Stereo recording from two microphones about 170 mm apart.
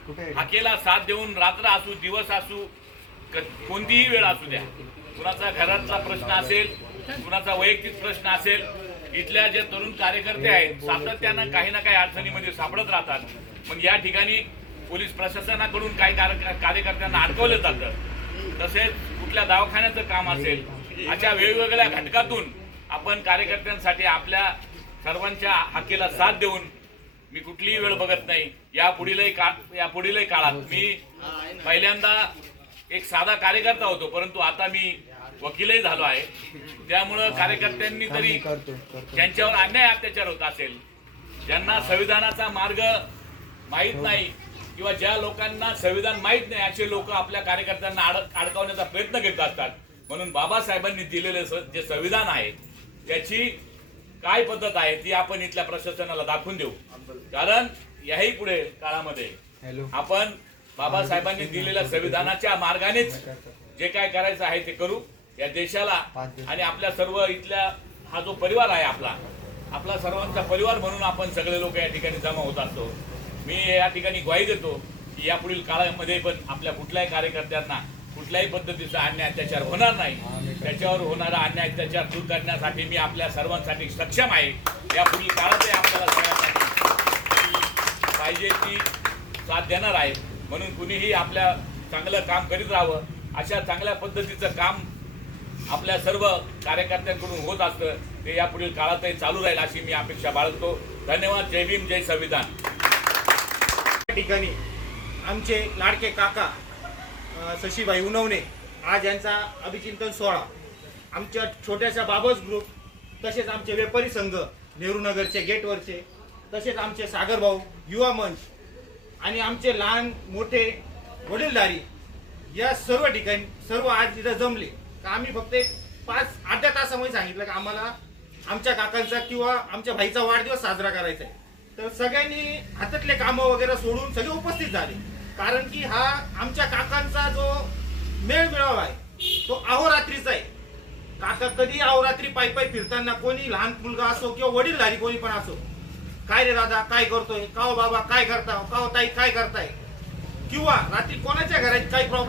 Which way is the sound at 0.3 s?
20° right (ahead or behind).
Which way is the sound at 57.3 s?
20° right (ahead or behind).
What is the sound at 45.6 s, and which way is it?
A man's voice, 20° right (ahead or behind).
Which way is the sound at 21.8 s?
20° right (ahead or behind).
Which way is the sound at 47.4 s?
20° right (ahead or behind).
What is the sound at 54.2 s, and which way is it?
Speech, 15° right (ahead or behind).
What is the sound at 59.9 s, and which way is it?
Speech, 20° right (ahead or behind).